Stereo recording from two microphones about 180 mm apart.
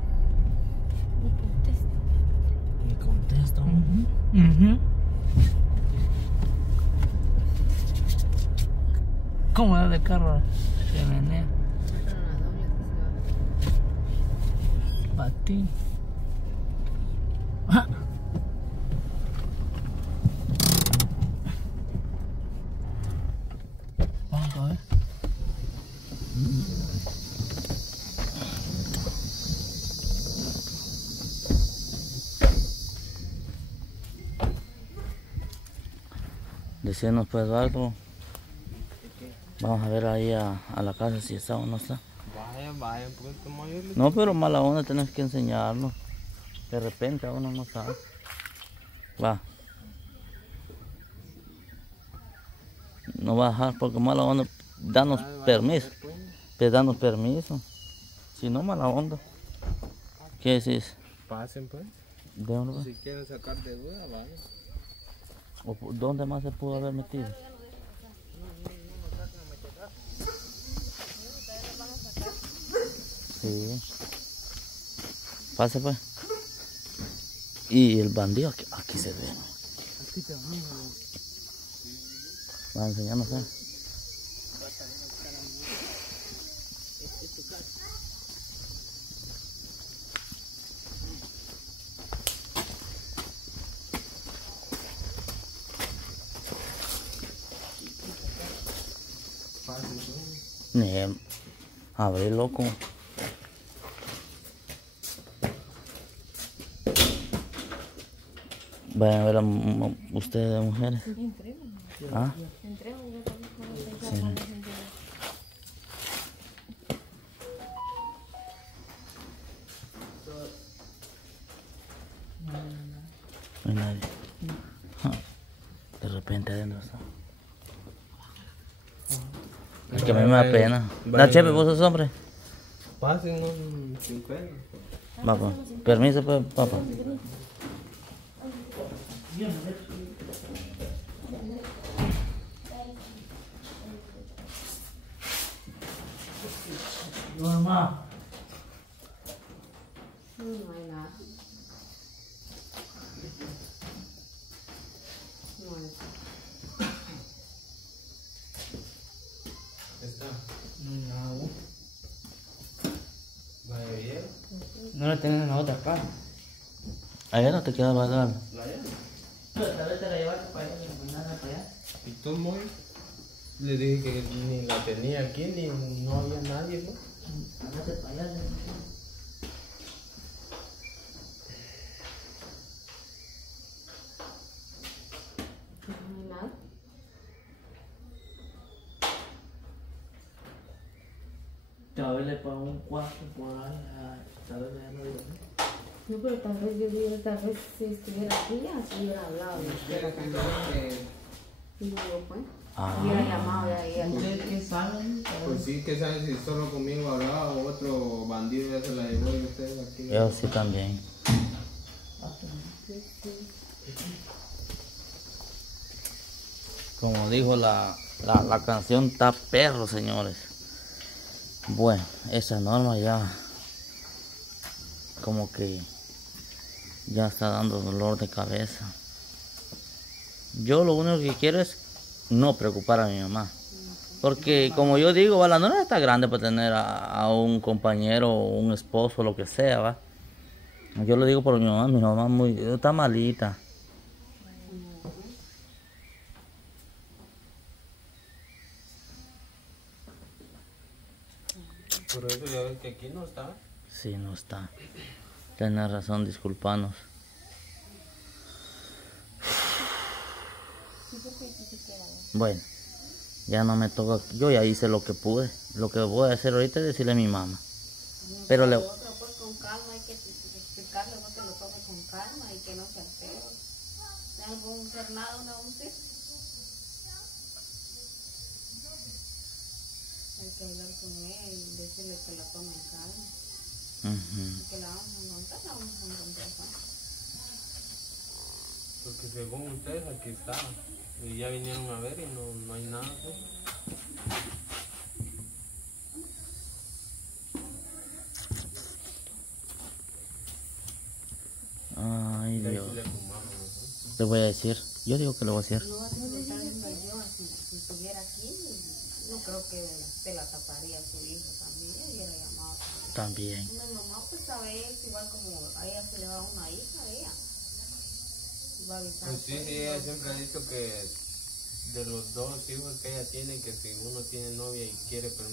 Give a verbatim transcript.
Ni contesta. Ni contesta. Uh-huh. Uh-huh. ¿Cómo da de carro? Se menea. Patín. ¡Ah! Vamos a ver. Decirnos pues algo. Vamos a ver ahí a, a la casa si está o no está. Vaya, vaya, porque no, pero mala onda tenés que enseñarnos. De repente a uno no sabe. Va. No va a dejar porque mala onda. Danos permiso. Pero danos permiso. Si no, mala onda. ¿Qué decís? Pasen pues. ¿De dónde va? Si quieren sacar de duda, vaya. ¿O dónde más se pudo haber metido? Sí. Pase pues. Y el bandido aquí, aquí se ve. Aquí te va a enseñarnos, ¿eh? Ne, abre loco. Vayan a ver a ustedes de mujeres. ¿Ah? Sí. No hay nadie. De repente adentro está. Es que a mí me da pena. Da Chepe, vos sos hombre. Pasen un cincuenta. Papá, permiso pues, papá. Normal. No hay nada. No hay. Está. No hay nada. ¿Va a beber? No la tienen en la otra casa. Ayan o, tagkakabagal. Ayan. Ito mo eh. Le dije que ni la tenía aquí ni no había nadie, ¿no? Hágate para allá. No hay nada. Tal vez le pago un cuarto por ahí, tal vez ya no digo. No, pero tal vez yo digo, tal vez si estuviera aquí ya se hubiera hablado. Y luego pues. Ah. Y era llamado de ahí. ¿Ustedes qué saben? Pues sí, que saben si solo conmigo hablaba o otro bandido ya se la llevó y ustedes aquí. Yo sí también. Sí, sí. Como dijo la, la, la canción, está perro, señores. Bueno, esa norma ya como que ya está dando dolor de cabeza. Yo lo único que quiero es no preocupar a mi mamá, porque como yo digo, ¿va? La norma está grande para tener a, a un compañero o un esposo, lo que sea, ¿va? Yo lo digo por mi mamá, mi mamá muy, está malita. Por eso ya ves que aquí no está. Sí, no está. Tienes razón, disculpanos. Bueno, ya no me toca. Yo ya hice lo que pude. Lo que voy a hacer ahorita es decirle a mi mamá. Pero le... Otro, pues con calma, hay que explicarle que lo tome con calma y que no se altere. ¿No algún internado, no usted? Hay que hablar con él y decirle que lo tome en calma. Uh-huh. Que la vamos a encontrar, la vamos a encontrar. Porque según ustedes aquí está. Y ya vinieron a ver y no, no hay nada. ¿Sí? Ay, Dios. Te voy a decir. Yo digo que lo voy a hacer. No vas a estar viendo yo. Si, si estuviera aquí, no creo que te la taparía a su hijo también. Y era llamado también. También. Mi mamá pues sabe eso, igual como a ella se le va una hija a ella. Va a avisar. Pues sí, sí, ella siempre ha dicho que de los dos hijos que ella tiene, que si uno tiene novia y quiere permiso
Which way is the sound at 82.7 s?
15° left (ahead or behind).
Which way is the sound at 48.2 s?
10° right (ahead or behind).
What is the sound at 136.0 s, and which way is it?
A man's voice, 15° left (ahead or behind).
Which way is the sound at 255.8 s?
5° right (ahead or behind).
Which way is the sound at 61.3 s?
15° right (ahead or behind).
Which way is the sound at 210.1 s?
10° left (ahead or behind).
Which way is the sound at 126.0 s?
20° left (ahead or behind).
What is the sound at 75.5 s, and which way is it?
Speech, centre (ahead or behind).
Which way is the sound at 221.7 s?
20° left (ahead or behind).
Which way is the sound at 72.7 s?
55° left (ahead or behind).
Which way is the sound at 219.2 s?
10° left (ahead or behind).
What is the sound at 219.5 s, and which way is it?
Speech, centre (ahead or behind).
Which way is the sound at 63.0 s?
50° right (ahead or behind).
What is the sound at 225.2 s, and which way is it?
Speech, 10° right (ahead or behind).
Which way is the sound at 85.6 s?
15° left (ahead or behind).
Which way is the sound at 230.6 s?
Centre (ahead or behind).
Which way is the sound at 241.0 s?
20° left (ahead or behind).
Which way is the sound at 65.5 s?
30° right (ahead or behind).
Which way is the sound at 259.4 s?
15° right (ahead or behind).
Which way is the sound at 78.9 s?
20° right (ahead or behind).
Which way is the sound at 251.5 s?
25° left (ahead or behind).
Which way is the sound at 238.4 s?
25° left (ahead or behind).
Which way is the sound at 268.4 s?
15° left (ahead or behind).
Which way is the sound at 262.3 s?
20° right (ahead or behind).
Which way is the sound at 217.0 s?
65° right (ahead or behind).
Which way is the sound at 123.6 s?
10° right (ahead or behind).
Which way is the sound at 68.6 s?
20° right (ahead or behind).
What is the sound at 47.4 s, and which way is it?
Speech, 25° right (ahead or behind).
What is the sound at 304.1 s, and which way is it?
Speech, 25° left (ahead or behind).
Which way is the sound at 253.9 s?
10° right (ahead or behind).